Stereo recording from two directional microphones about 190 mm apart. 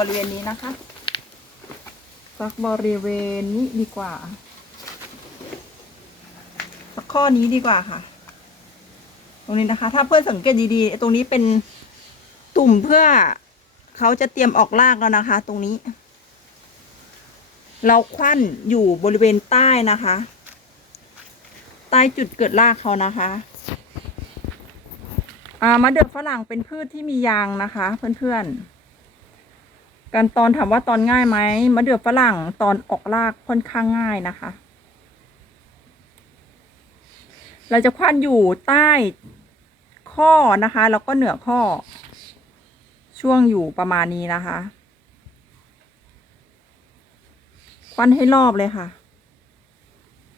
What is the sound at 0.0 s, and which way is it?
Speech, 20° left (ahead or behind).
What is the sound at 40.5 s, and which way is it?
Speech, 30° left (ahead or behind).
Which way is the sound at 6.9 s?
20° left (ahead or behind).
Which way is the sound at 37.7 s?
25° left (ahead or behind).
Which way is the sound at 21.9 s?
35° left (ahead or behind).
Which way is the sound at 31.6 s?
25° left (ahead or behind).